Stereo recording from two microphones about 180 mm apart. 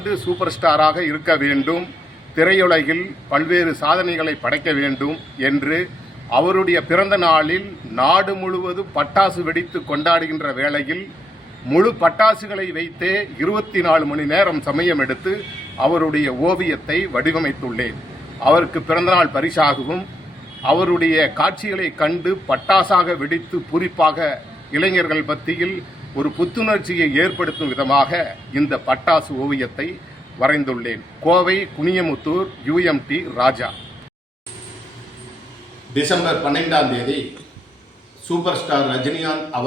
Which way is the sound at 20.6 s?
Centre (ahead or behind).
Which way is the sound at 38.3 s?
5° left (ahead or behind).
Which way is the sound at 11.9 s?
5° right (ahead or behind).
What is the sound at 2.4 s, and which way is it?
A man's voice, 5° right (ahead or behind).